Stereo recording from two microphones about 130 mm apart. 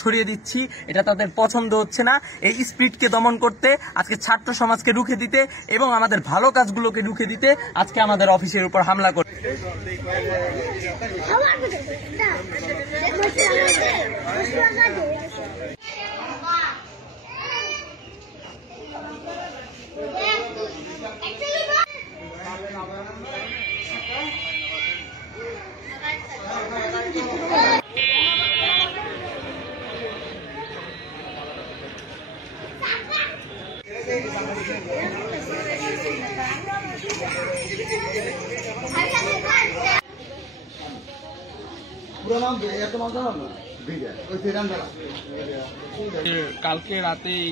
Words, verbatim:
ছড়িয়ে দিচ্ছি, এটা তাদের পছন্দ হচ্ছে না। এই স্পিডকে দমন করতে, আজকে ছাত্র সমাজকে রুখে দিতে এবং আমাদের ভালো কাজগুলোকে রুখে দিতে আজকে আমাদের অফিসের উপর হামলা করে। কালকে রাতে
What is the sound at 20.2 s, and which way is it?
Children playing, centre (ahead or behind).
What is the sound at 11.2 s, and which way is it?
Chatter, 60° right (ahead or behind).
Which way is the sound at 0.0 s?
25° left (ahead or behind).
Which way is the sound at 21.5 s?
30° right (ahead or behind).